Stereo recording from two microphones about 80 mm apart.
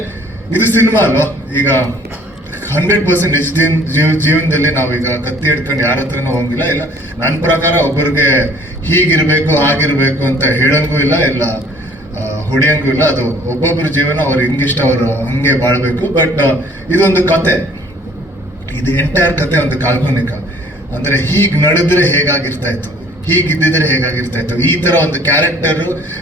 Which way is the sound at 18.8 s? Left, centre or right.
Left.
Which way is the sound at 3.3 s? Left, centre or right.
Left.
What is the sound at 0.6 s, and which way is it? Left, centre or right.
A man's voice, left.